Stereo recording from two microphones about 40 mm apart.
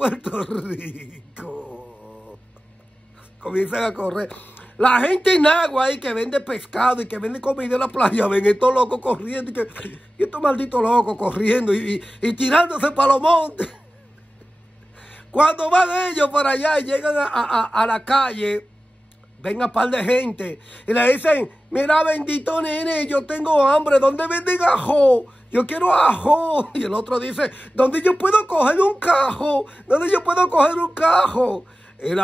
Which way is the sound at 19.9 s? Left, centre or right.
Left.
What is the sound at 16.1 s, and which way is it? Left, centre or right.
Speech, left.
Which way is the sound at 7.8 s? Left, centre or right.
Left.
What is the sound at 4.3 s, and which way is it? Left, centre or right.
Speech, left.